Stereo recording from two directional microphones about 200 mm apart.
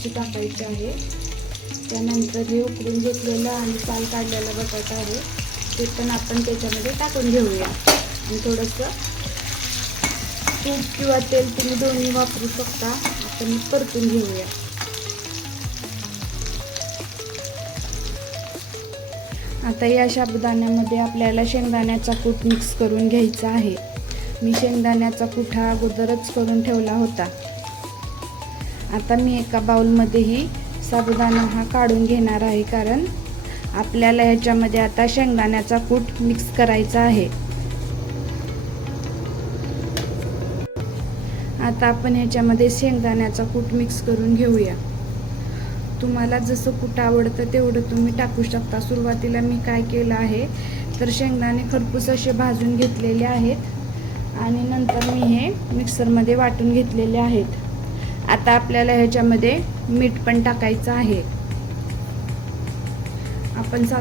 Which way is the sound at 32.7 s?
45° right (ahead or behind).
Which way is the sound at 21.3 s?
35° right (ahead or behind).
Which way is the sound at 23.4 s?
40° right (ahead or behind).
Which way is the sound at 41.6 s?
45° right (ahead or behind).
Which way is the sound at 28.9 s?
40° right (ahead or behind).